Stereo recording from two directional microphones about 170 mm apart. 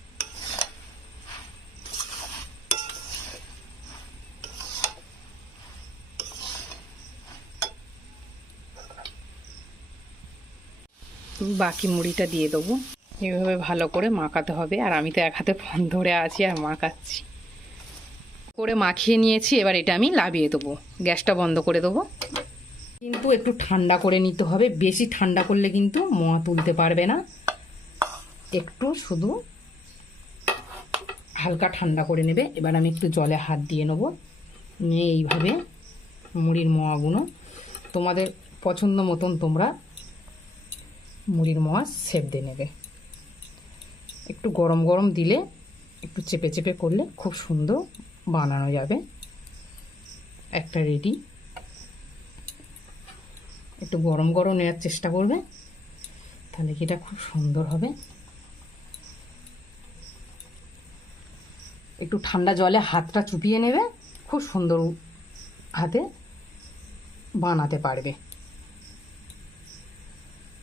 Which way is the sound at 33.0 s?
50° left (ahead or behind).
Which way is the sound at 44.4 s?
25° left (ahead or behind).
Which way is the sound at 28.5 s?
25° left (ahead or behind).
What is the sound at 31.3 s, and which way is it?
Speech, 40° left (ahead or behind).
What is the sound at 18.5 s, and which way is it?
Speech, centre (ahead or behind).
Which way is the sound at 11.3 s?
Centre (ahead or behind).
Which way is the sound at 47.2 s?
25° left (ahead or behind).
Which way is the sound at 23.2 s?
45° left (ahead or behind).